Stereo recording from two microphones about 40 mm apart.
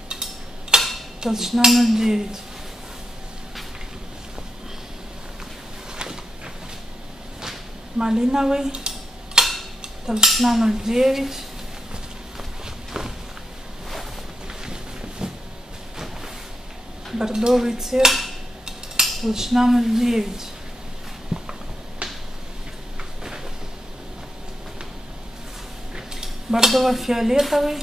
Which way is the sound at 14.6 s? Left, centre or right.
Centre.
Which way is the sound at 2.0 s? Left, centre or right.
Centre.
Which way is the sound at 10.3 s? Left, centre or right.
Centre.